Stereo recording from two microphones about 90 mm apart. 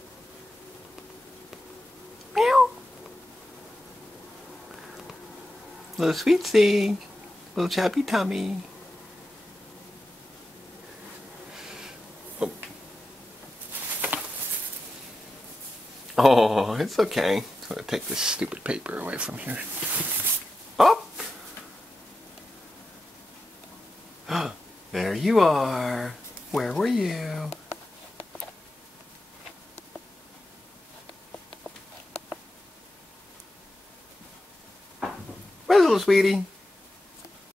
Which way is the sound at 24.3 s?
Centre (ahead or behind).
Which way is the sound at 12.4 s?
10° right (ahead or behind).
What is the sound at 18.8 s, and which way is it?
Speech, 15° right (ahead or behind).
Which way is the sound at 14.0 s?
20° right (ahead or behind).